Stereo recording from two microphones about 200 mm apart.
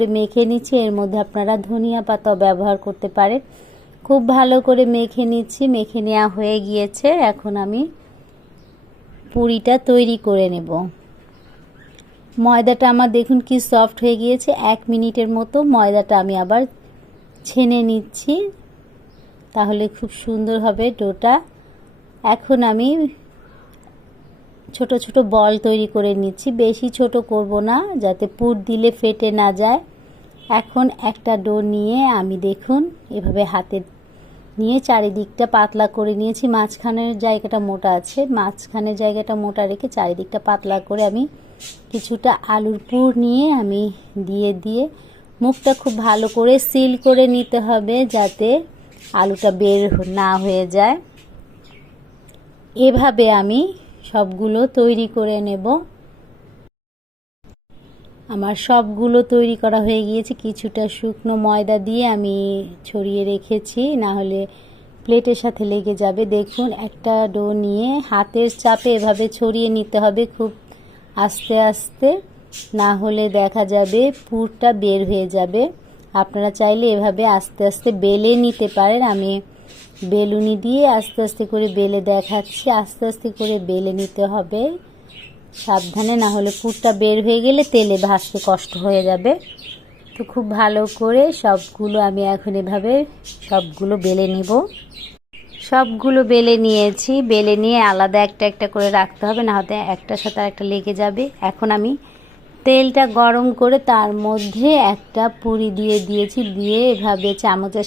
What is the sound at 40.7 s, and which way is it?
Speech, 30° right (ahead or behind).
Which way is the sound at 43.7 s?
70° right (ahead or behind).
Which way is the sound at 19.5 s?
20° right (ahead or behind).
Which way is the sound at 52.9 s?
25° right (ahead or behind).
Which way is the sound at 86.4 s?
25° right (ahead or behind).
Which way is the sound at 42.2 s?
20° right (ahead or behind).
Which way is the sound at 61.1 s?
35° right (ahead or behind).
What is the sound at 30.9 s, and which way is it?
A woman's voice, 30° right (ahead or behind).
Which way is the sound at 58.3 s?
25° right (ahead or behind).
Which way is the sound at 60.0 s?
75° right (ahead or behind).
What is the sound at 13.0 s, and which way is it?
A woman's voice, 35° right (ahead or behind).